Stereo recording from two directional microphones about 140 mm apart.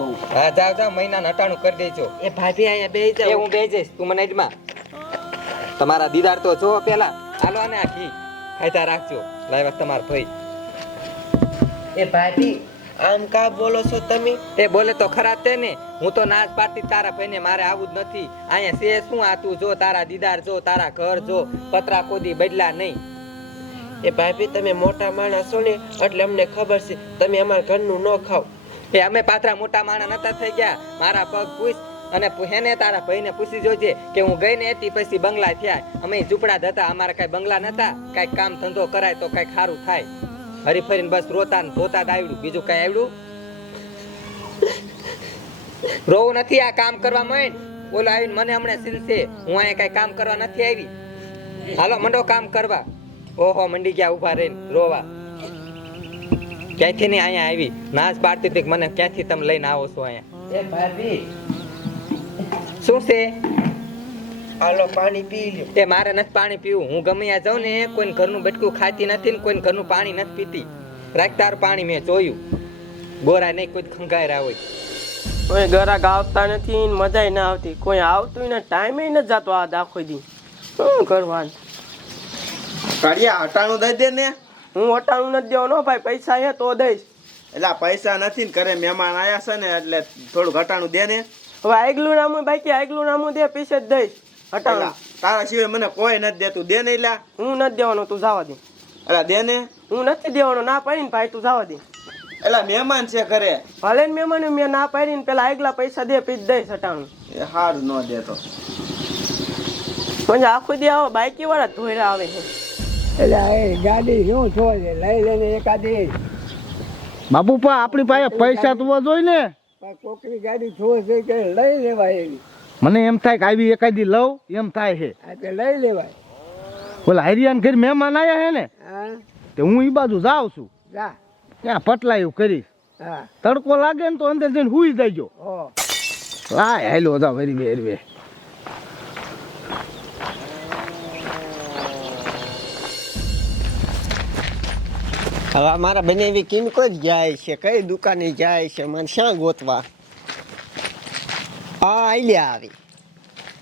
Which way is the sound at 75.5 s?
10° right (ahead or behind).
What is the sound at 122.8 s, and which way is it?
A man's voice, 5° left (ahead or behind).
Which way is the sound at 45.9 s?
50° left (ahead or behind).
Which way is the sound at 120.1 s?
55° right (ahead or behind).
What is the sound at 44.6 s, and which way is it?
Hiccup, 45° left (ahead or behind).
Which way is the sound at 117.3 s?
5° left (ahead or behind).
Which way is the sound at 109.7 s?
10° right (ahead or behind).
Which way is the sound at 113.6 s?
55° right (ahead or behind).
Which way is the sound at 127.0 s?
5° left (ahead or behind).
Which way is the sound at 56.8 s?
55° left (ahead or behind).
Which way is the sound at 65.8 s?
55° left (ahead or behind).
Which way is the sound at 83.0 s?
20° right (ahead or behind).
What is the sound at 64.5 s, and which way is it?
A man's voice, 65° left (ahead or behind).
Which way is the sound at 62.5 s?
55° left (ahead or behind).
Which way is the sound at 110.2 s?
15° right (ahead or behind).